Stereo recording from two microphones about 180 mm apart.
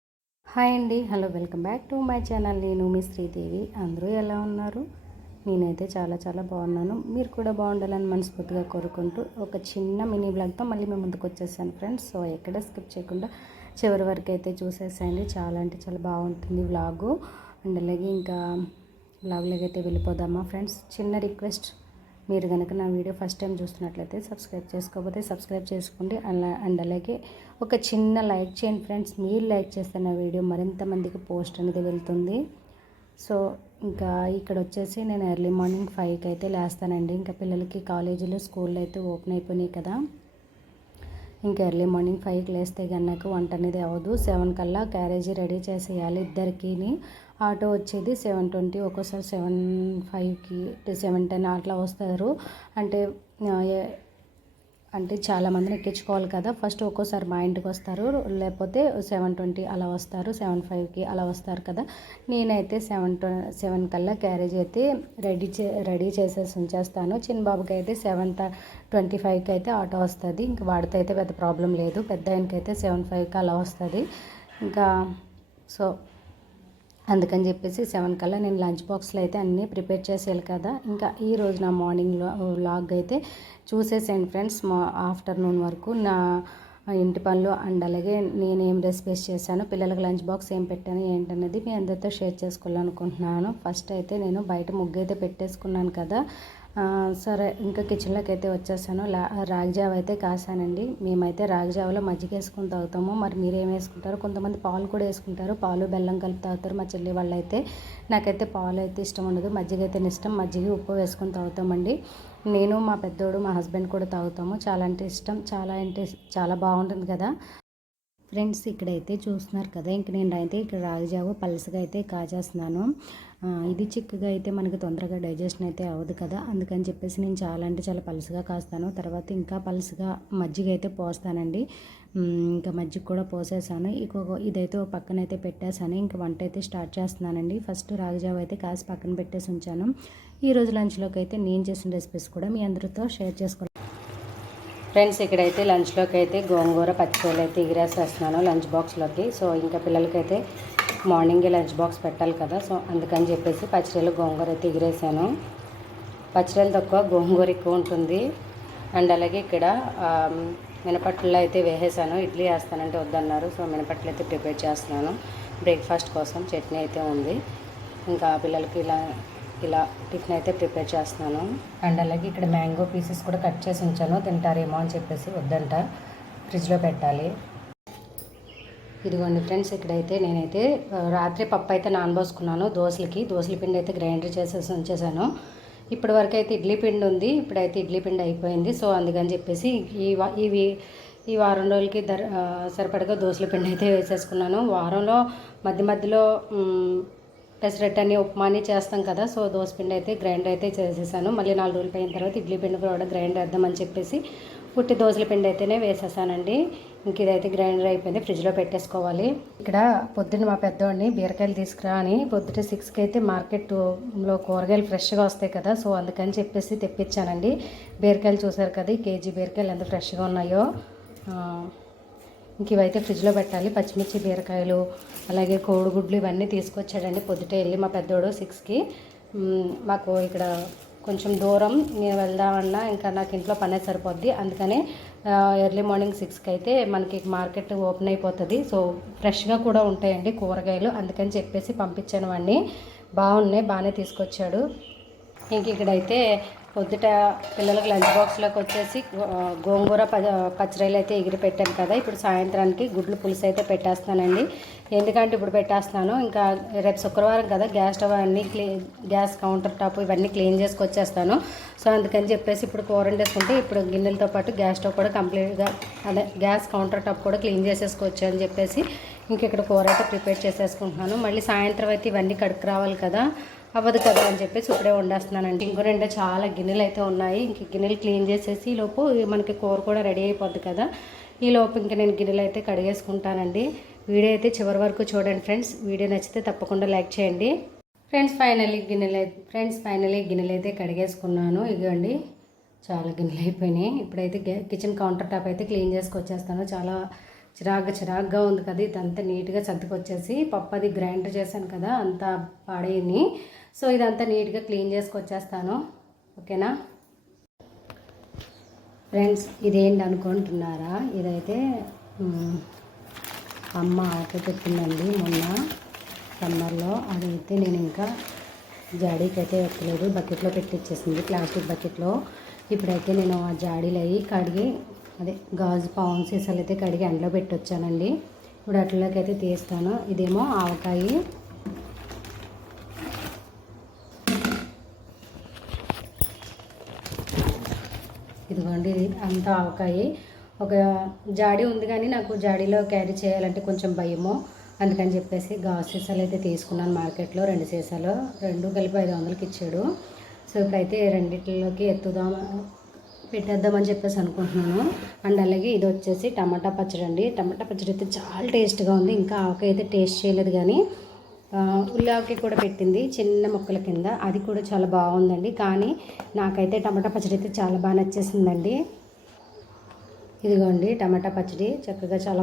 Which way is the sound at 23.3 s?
20° right (ahead or behind).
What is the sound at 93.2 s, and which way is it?
A woman's voice, 20° right (ahead or behind).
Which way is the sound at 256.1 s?
Centre (ahead or behind).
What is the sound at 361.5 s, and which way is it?
A woman's voice, 5° right (ahead or behind).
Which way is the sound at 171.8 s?
Centre (ahead or behind).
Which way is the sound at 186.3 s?
Centre (ahead or behind).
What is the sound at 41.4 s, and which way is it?
A woman's voice, 20° right (ahead or behind).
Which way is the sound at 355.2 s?
5° right (ahead or behind).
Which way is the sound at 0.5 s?
15° right (ahead or behind).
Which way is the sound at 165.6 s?
Centre (ahead or behind).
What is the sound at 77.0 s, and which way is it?
A woman's voice, 15° right (ahead or behind).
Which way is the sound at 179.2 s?
Centre (ahead or behind).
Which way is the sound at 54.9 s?
20° right (ahead or behind).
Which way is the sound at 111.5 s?
20° right (ahead or behind).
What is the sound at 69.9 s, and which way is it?
A woman's voice, 15° right (ahead or behind).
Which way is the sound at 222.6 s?
Centre (ahead or behind).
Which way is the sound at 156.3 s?
Centre (ahead or behind).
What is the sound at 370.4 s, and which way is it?
A woman's voice, centre (ahead or behind).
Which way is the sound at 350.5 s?
5° right (ahead or behind).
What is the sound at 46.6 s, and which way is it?
A woman's voice, 20° right (ahead or behind).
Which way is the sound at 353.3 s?
5° right (ahead or behind).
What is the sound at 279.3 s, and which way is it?
A woman's voice, 5° left (ahead or behind).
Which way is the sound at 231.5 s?
5° right (ahead or behind).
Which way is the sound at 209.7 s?
5° right (ahead or behind).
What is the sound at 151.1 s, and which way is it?
Speech, centre (ahead or behind).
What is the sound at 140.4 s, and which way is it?
A woman's voice, 20° right (ahead or behind).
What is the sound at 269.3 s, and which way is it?
A woman's voice, 15° left (ahead or behind).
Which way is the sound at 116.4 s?
20° right (ahead or behind).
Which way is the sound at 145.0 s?
Centre (ahead or behind).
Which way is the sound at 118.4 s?
20° right (ahead or behind).